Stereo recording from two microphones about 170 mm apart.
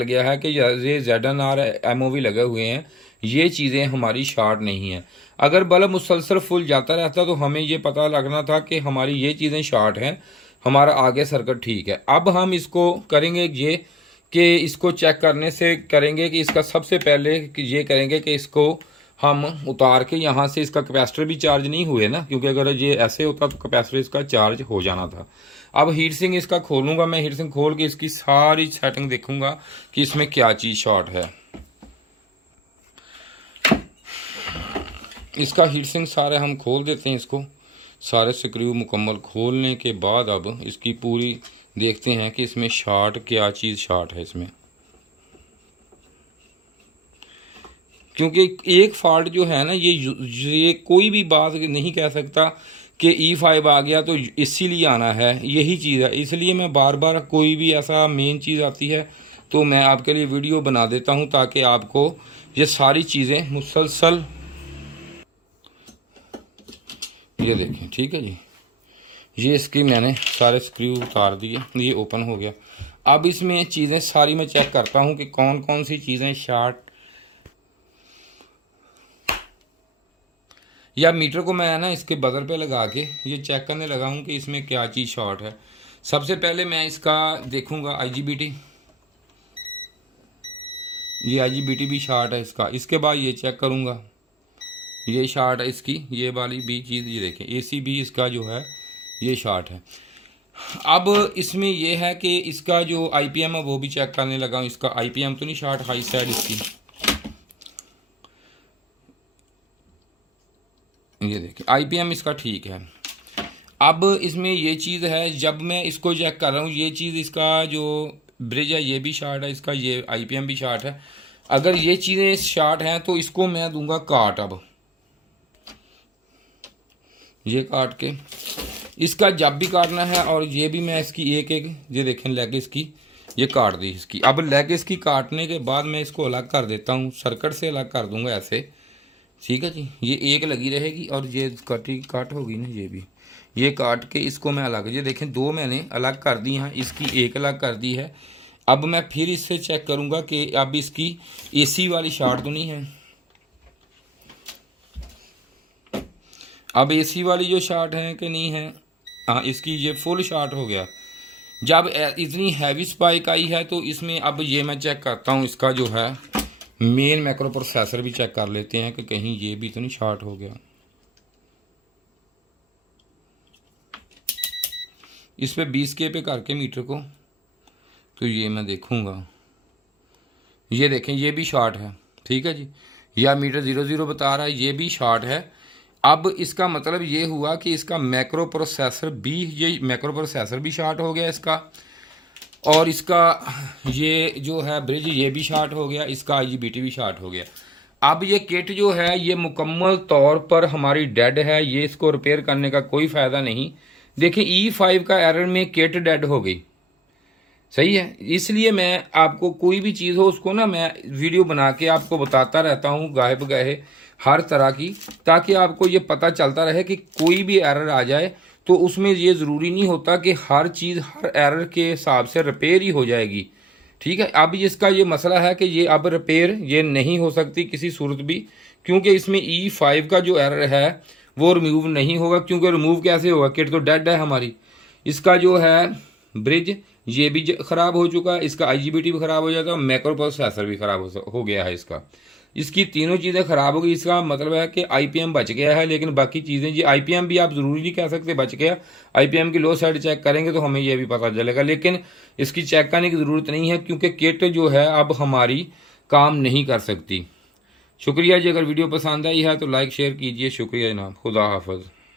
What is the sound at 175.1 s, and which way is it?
Speech, 45° right (ahead or behind).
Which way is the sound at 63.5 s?
60° right (ahead or behind).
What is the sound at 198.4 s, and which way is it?
Speech, 5° right (ahead or behind).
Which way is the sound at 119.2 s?
35° right (ahead or behind).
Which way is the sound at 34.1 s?
35° right (ahead or behind).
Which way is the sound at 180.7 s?
30° right (ahead or behind).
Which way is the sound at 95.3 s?
35° right (ahead or behind).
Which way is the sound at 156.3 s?
40° right (ahead or behind).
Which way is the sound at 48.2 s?
40° right (ahead or behind).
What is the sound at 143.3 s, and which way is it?
Speech, 20° right (ahead or behind).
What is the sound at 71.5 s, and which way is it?
Speech, 50° right (ahead or behind).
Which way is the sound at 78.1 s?
45° right (ahead or behind).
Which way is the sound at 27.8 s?
25° right (ahead or behind).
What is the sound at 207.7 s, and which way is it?
Speech, 5° left (ahead or behind).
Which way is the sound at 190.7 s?
20° right (ahead or behind).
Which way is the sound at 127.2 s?
50° right (ahead or behind).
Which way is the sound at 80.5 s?
25° right (ahead or behind).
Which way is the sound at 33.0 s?
30° right (ahead or behind).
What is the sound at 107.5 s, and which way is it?
Squish, 40° right (ahead or behind).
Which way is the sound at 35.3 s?
50° right (ahead or behind).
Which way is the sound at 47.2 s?
40° right (ahead or behind).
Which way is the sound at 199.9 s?
20° right (ahead or behind).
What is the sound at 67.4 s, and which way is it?
Speech, 45° right (ahead or behind).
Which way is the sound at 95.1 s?
40° right (ahead or behind).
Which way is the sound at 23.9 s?
10° right (ahead or behind).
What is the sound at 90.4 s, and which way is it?
Speech, 35° right (ahead or behind).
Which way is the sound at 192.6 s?
25° right (ahead or behind).